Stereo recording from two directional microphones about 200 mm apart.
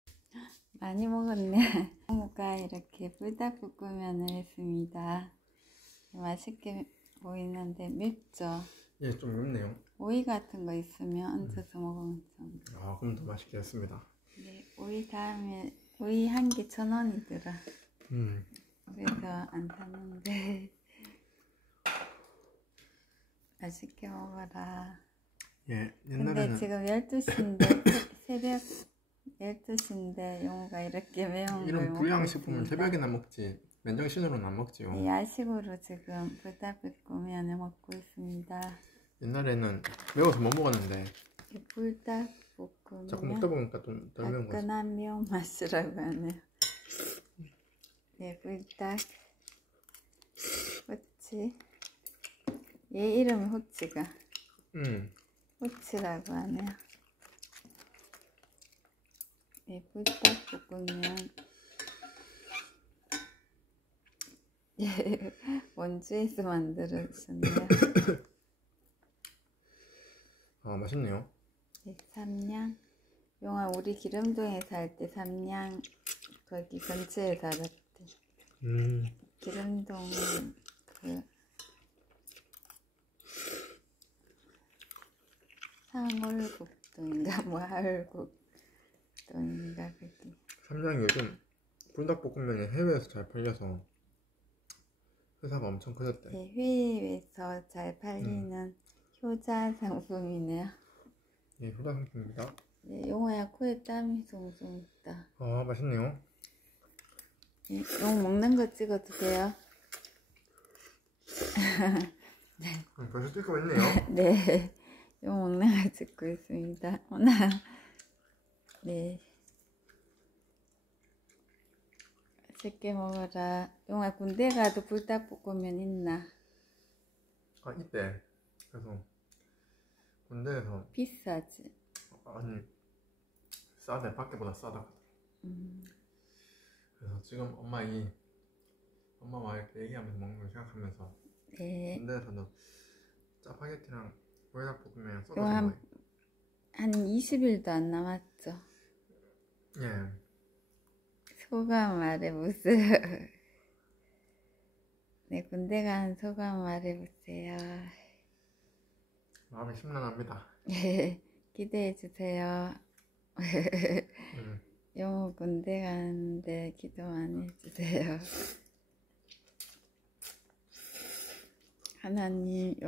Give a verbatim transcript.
많이 먹었네. 고무가 이렇게 불닭볶음면을 했습니다. 맛있게 보이는데 맵죠? 예, 좀 맵네요. 오이 같은 거 있으면 얹어서 음. 먹으면 좀. 아, 그럼 더 맛있게 했습니다. 네, 오이 다음에 오이 한 개 천 원이더라. 음. 그래서 안 샀는데 맛있게 먹어라. 예, 옛날에는. 근데 지금 열두 시인데 새벽 열두 시인데 용우가 이렇게 매운 이런 불량식품을 새벽에나 먹지 맨정신으로는 안 먹지요. 네, 야식으로 지금 불닭볶음면을 먹고 있습니다. 옛날에는 매워서 못 먹었는데 불닭볶음면 자꾸 먹다 보니까 좀 덜 매운 거 따끈한 매운맛이라고 하네요. 네, 불닭 호치. 얘 이름이 호치가 음. 호치라고 하네요. 네, 불닭볶음면. 예, 원주에서 만들어주셨네요. 아, 맛있네요. 네, 삼양. 용아, 우리 기름동에 살 때 삼양 거기 근처에 살았대. 음. 기름동 그 상월국동인가 뭐 하울국동인가 거기. 삼양이 요즘 불닭볶음면이 해외에서 잘 팔려서 회사가 엄청 커졌대. 네, 해외에서 잘 팔리는 음. 효자 상품이네요. 네, 효자 상품입니다. 네, 용호야 코에 땀이 송송 있다. 아, 맛있네요. 네, 용 먹는 거 찍어도 돼요? 네. 음, 벌써 찍고 있네요. 네, 용 먹는 거 찍고 있습니다. 오늘 네. 맛있게 먹어라. 용아, 군대 가도 불닭볶음면 있나? 아, 있대. 그래서 군대에서 비싸지? 아니, 싸대. 밖에보다 싸다. 음. 그래서 지금 엄마 이 엄마와 이렇게 얘기하면서 먹는 걸 생각하면서 네. 군대에서도 짜파게티랑 불닭볶음면이랑 쏟아서 먹어요. 한 이십 일도 안 남았죠? 예. 소감 말해보세요. 네, 군대 가는 소감 말해보세요. 마음이 심란합니다. 네, 기대해주세요. 음. 용우 군대 가는데 기도 많이 해주세요. 하나님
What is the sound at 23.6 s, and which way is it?
Speech, centre (ahead or behind).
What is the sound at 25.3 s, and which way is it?
Speech, 50° left (ahead or behind).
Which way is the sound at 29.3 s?
10° right (ahead or behind).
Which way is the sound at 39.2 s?
55° left (ahead or behind).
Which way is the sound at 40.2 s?
40° left (ahead or behind).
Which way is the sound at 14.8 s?
10° right (ahead or behind).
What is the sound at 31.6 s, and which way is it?
Speech, 50° left (ahead or behind).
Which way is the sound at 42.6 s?
5° left (ahead or behind).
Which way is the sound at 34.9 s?
10° right (ahead or behind).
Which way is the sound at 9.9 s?
5° right (ahead or behind).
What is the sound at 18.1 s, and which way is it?
Speech, 50° left (ahead or behind).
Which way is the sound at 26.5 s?
5° right (ahead or behind).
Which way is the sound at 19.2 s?
Centre (ahead or behind).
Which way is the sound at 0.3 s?
Centre (ahead or behind).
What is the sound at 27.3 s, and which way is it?
Speech, 45° left (ahead or behind).